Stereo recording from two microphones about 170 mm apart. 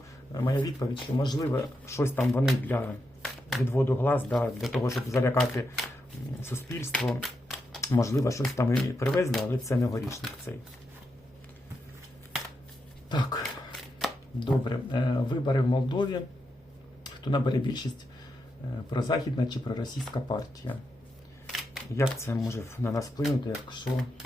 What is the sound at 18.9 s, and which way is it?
Speech, 25° left (ahead or behind).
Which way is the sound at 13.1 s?
25° left (ahead or behind).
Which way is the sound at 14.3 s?
25° left (ahead or behind).